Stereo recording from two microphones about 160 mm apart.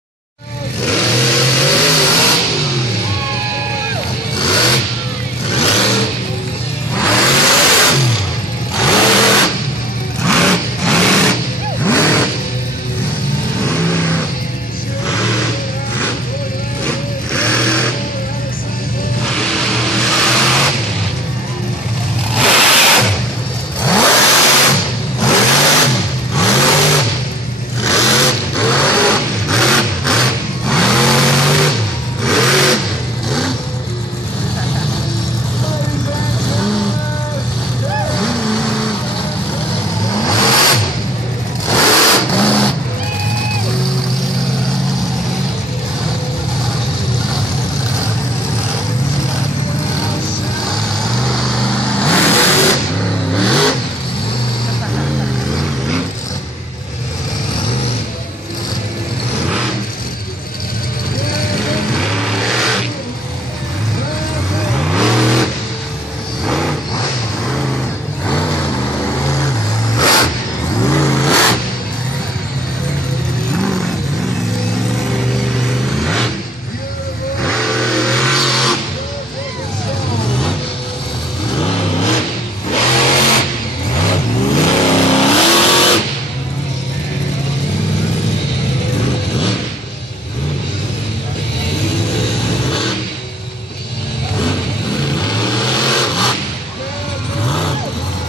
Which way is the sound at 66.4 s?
Centre (ahead or behind).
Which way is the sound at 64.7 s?
5° right (ahead or behind).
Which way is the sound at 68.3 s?
10° left (ahead or behind).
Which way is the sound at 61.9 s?
Centre (ahead or behind).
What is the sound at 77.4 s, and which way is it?
Vehicle, 5° left (ahead or behind).